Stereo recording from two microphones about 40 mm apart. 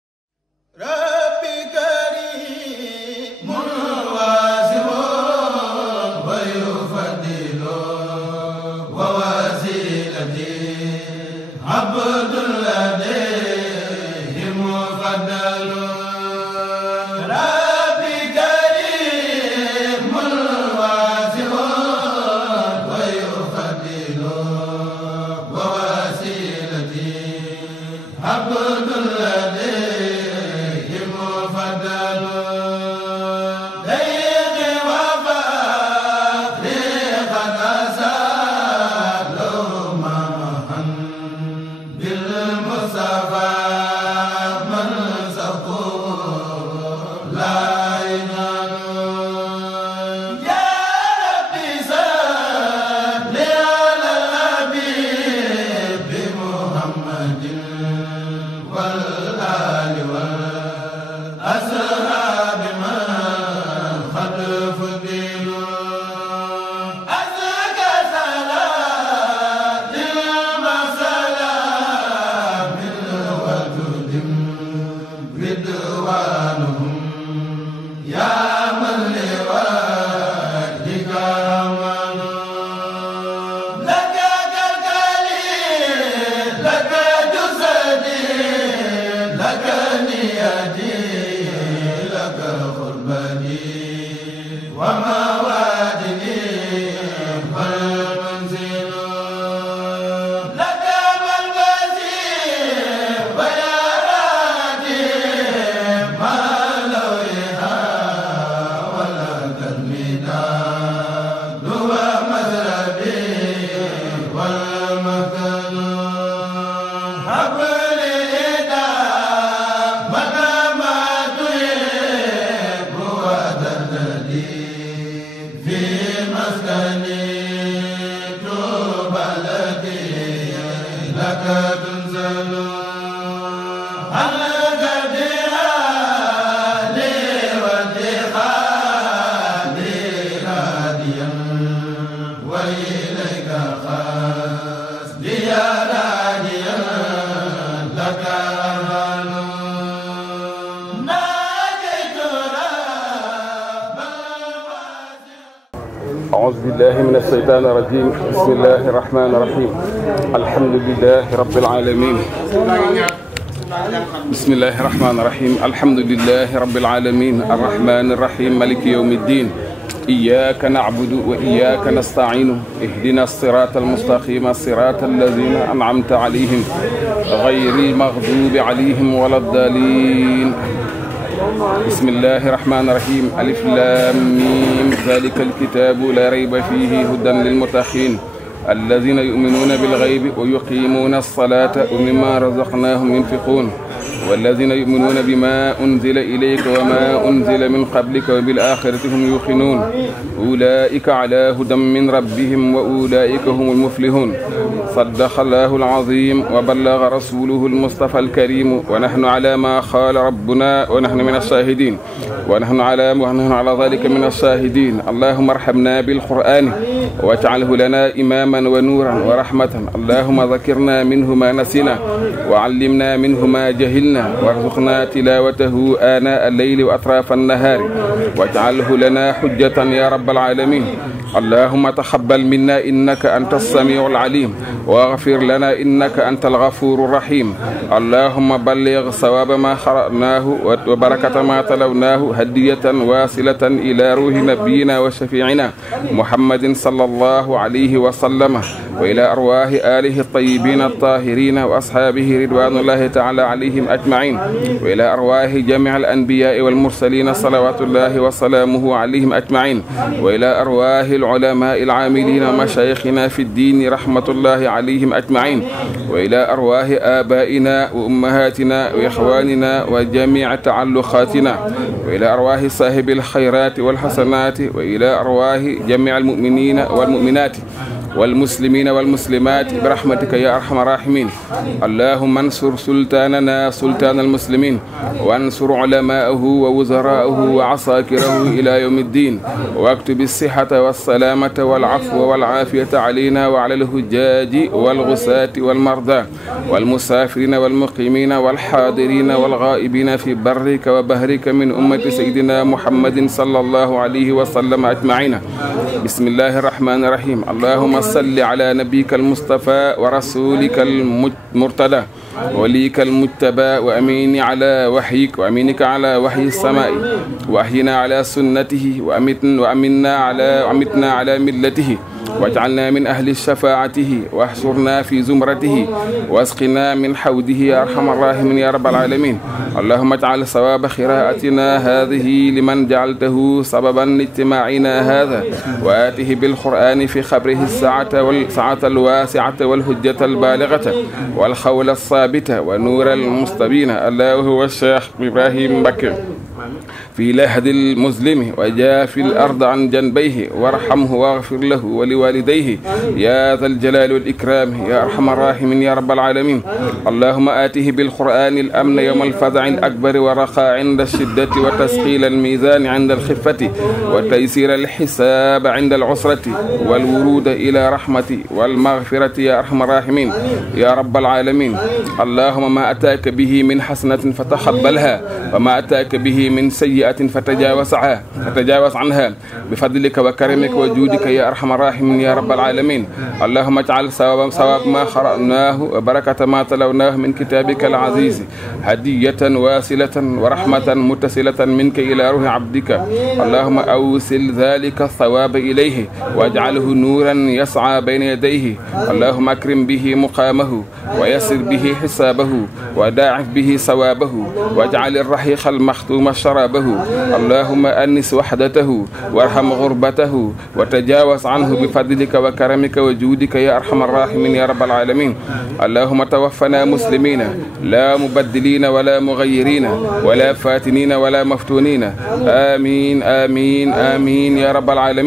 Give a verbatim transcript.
أعوذ بالله من الشيطان الرجيم بسم الله الرحمن الرحيم الحمد لله رب العالمين بسم الله الرحمن الرحيم الحمد لله رب العالمين الرحمن الرحيم مالك يوم الدين إياك نعبد وإياك نستعين اهدنا الصراط المستقيم صراط الذين أنعمت عليهم غير المغضوب عليهم ولا الضالين بسم الله الرحمن الرحيم ألف لام ميم ذلك الكتاب لا ريب فيه هدى للمتقين الذين يؤمنون بالغيب ويقيمون الصلاة ومما رزقناهم ينفقون والذين يؤمنون بما أنزل إليك وما أنزل من قبلك وبالآخرة هم يوقنون أولئك على هدى من ربهم وأولئك هم المفلحون صدق الله العظيم وبلغ رسوله المصطفى الكريم ونحن على ما قال ربنا ونحن من الشاهدين ونحن على ونحن على ذلك من الشاهدين اللهم ارحمنا بالقرآن واجعله لنا إماما ونورا ورحمة اللهم ذكرنا منه ما نسينا وعلمنا منه ما جهلنا وارزقنا تلاوته آناء الليل وأطراف النهار واجعله لنا حجة يا رب العالمين اللهم تقبل منا إنك أنت السميع العليم واغفر لنا إنك أنت الغفور الرحيم اللهم بلغ ثواب ما قرأناه وبركة ما تلوناه هدية واصلة إلى روح نبينا وشفيعنا محمد صلى الله عليه وسلم وإلى أرواح آله الطيبين الطاهرين وأصحابه رضوان الله تعالى عليهم أجمعين وإلى أرواح جميع الأنبياء والمرسلين صلوات الله وسلامه عليهم أجمعين وإلى أرواح العلماء العاملين ومشايخنا في الدين رحمة الله عليهم أجمعين وإلى أرواح آبائنا وأمهاتنا وإخواننا وجميع تعلقاتنا وإلى أرواح صاحب الخيرات والحسنات وإلى أرواح جميع المؤمنين والمؤمنات والمسلمين والمسلمات برحمتك يا أرحم الراحمين اللهم انصر سلطاننا سلطان المسلمين وانصر علماءه ووزراءه وعساكره إلى يوم الدين واكتب الصحة والسلامة والعفو والعافية علينا وعلى الحجاج والغساة والمرضى والمسافرين والمقيمين والحاضرين والغائبين في برك وبهرك من أمة سيدنا محمد صلى الله عليه وسلم أجمعين بسم الله الرحمن الرحيم اللهم صل على نبيك المصطفى ورسولك المرتضى وليك المجتبى وأمين على وحيك وأمينك على وحي السماء وأحينا على سنته وأمنا على وأمتنا على ملته واجعلنا من أهل شفاعته واحشرنا في زمرته واسقنا من حوضه يا أرحم الراحمين يا رب العالمين اللهم اجعل ثواب قراءتنا هذه لمن جعلته سببا لاجتماعنا هذا وآته بالقرآن في خبره الساعة والسعة الواسعة والهجة البالغة والخول الثابتة ونور المستبين الله هو الشيخ إبراهيم بكر في لحد المسلم وجاف الأرض عن جنبيه وارحمه واغفر له ولوالديه يا ذا الجلال والإكرام يا أرحم الراحمين يا رب العالمين اللهم آته بالقرآن الأمن يوم الفزع الأكبر والرخاء عند الشدة وتثقيل الميزان عند الخفة وتيسير الحساب عند العسرة والورود إلى رحمة والمغفرة يا أرحم الراحمين يا رب العالمين اللهم ما أتاك به من حسنة فتقبلها وما أتاك به من سيئة فتجاوز عنها فتجاوز عنها بفضلك وكرمك وجودك يا أرحم الراحمين يا رب العالمين اللهم اجعل ثواب ثواب ما قرأناه وبركة ما تلوناه من كتابك العزيز هدية واصلة ورحمة متصلة منك إلى روح عبدك اللهم أوصل ذلك الثواب إليه واجعله نورا يسعى بين يديه اللهم أكرم به مقامه ويسر به حسابه وداعف به ثوابه واجعل الرحيق المختوم شرابه اللهم أنس وحدته وارحم غربته وتجاوز عنه بفضلك وكرمك وجودك يا أرحم الراحمين يا رب العالمين اللهم توفنا مسلمين لا مبدلين ولا مغيرين ولا فاتنين ولا مفتونين آمين آمين آمين يا رب العالمين.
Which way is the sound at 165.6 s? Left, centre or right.
Centre.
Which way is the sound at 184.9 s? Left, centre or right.
Centre.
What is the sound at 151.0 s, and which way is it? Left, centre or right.
Chant, centre.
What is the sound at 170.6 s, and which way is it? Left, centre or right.
Speech, left.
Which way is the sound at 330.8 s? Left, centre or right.
Centre.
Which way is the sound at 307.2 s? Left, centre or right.
Centre.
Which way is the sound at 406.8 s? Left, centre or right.
Left.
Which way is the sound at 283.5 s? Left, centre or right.
Centre.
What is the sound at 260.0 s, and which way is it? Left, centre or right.
Speech, centre.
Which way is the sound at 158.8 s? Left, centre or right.
Left.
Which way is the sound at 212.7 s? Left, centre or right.
Left.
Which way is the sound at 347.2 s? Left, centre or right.
Centre.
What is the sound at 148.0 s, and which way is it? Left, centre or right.
Mantra, centre.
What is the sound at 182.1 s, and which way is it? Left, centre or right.
Speech, left.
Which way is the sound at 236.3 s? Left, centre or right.
Left.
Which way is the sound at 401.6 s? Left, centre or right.
Centre.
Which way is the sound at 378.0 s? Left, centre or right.
Centre.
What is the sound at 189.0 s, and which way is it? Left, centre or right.
A man's voice, left.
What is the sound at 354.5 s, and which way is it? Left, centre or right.
Speech, centre.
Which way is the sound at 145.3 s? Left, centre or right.
Centre.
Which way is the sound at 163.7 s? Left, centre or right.
Left.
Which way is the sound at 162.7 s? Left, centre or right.
Centre.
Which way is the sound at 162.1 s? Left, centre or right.
Centre.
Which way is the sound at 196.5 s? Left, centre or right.
Centre.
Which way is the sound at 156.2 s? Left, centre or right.
Centre.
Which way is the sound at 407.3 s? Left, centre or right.
Centre.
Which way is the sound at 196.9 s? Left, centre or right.
Left.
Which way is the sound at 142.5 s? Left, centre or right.
Centre.